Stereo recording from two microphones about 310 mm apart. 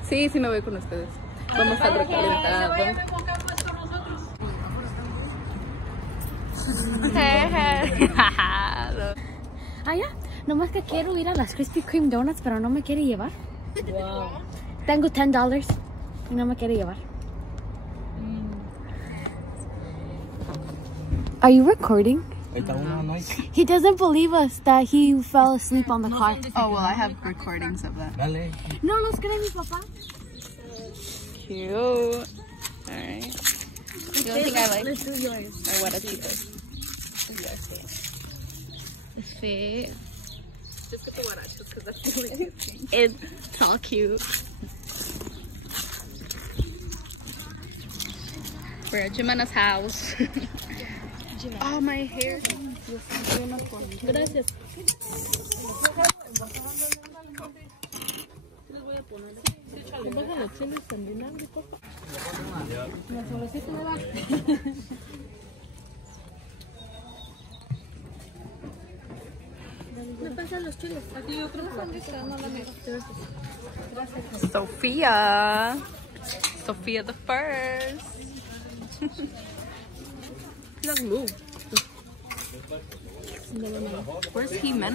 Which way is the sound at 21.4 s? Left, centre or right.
Centre.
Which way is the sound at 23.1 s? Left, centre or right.
Right.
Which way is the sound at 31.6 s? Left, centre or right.
Centre.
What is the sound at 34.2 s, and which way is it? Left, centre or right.
Speech, centre.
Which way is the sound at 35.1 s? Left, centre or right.
Centre.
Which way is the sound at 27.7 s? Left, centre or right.
Right.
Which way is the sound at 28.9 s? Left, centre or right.
Centre.